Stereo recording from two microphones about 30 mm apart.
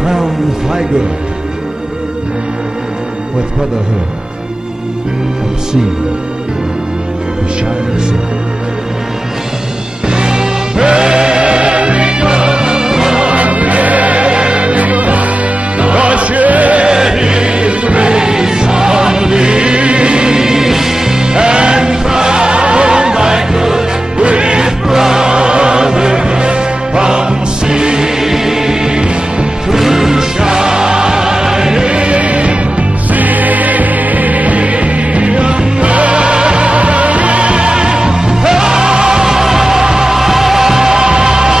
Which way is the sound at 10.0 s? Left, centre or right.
Right.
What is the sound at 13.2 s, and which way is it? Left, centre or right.
Music, right.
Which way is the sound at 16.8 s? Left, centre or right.
Right.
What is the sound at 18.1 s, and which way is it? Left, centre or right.
Music, right.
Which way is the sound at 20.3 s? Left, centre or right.
Centre.